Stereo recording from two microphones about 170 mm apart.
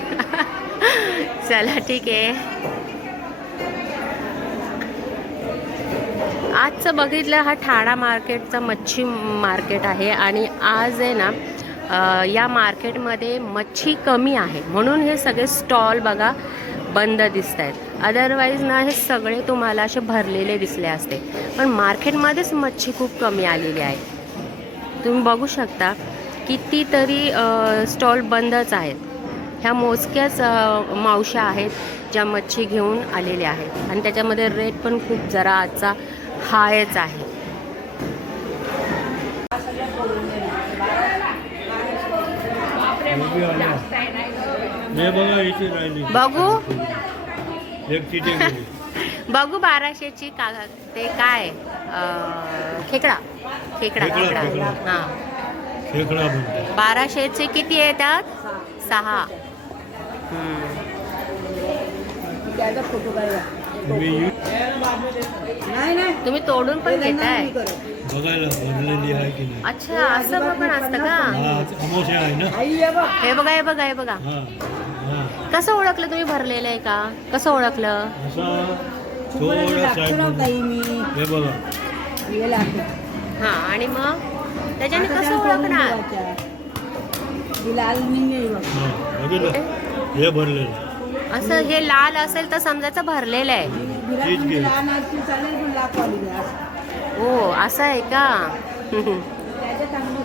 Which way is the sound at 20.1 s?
10° right (ahead or behind).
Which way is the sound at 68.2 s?
75° right (ahead or behind).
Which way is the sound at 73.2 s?
15° right (ahead or behind).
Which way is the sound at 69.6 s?
5° right (ahead or behind).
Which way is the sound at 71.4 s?
80° right.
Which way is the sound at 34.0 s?
25° right (ahead or behind).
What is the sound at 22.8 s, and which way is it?
A woman's voice, 15° right (ahead or behind).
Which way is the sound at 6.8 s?
25° right (ahead or behind).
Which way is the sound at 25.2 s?
15° right (ahead or behind).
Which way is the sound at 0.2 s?
10° right (ahead or behind).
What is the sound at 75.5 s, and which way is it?
A woman's voice, 15° right (ahead or behind).